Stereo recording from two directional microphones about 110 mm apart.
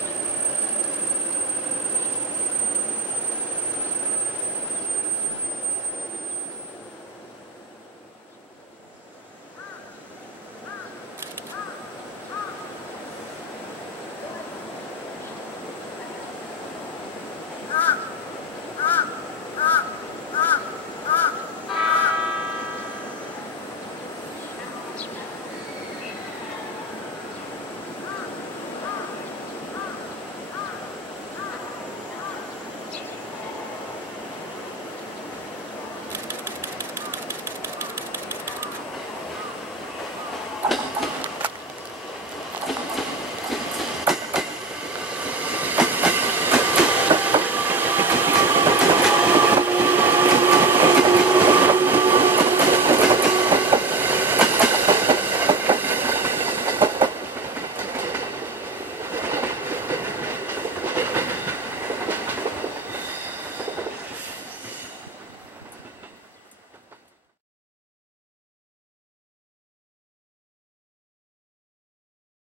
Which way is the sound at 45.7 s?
15° right (ahead or behind).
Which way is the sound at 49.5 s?
20° right (ahead or behind).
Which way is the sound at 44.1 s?
5° right (ahead or behind).